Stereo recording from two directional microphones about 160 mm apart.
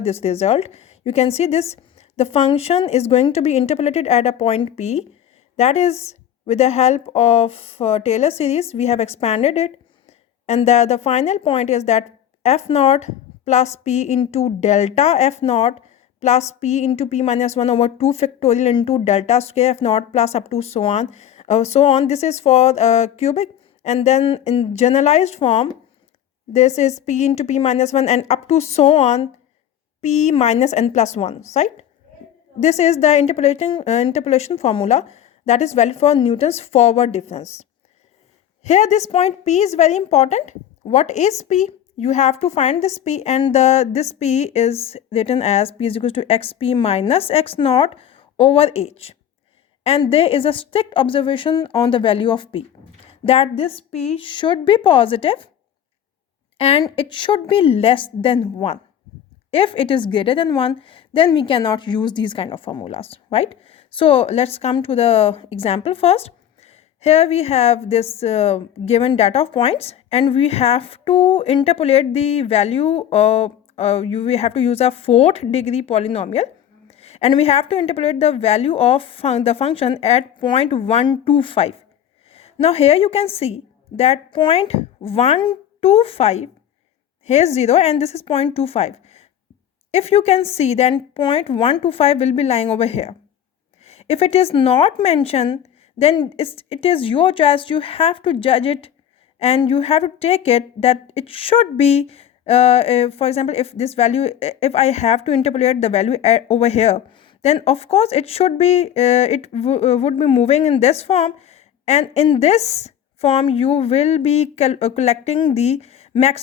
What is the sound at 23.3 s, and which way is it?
A woman's voice, 45° left (ahead or behind).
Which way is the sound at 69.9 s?
40° left (ahead or behind).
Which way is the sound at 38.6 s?
45° left (ahead or behind).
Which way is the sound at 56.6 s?
35° left (ahead or behind).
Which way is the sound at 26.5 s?
45° left (ahead or behind).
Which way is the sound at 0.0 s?
40° left (ahead or behind).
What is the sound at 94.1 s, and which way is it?
Speech, 40° left (ahead or behind).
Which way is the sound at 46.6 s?
35° left (ahead or behind).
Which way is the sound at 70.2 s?
35° left (ahead or behind).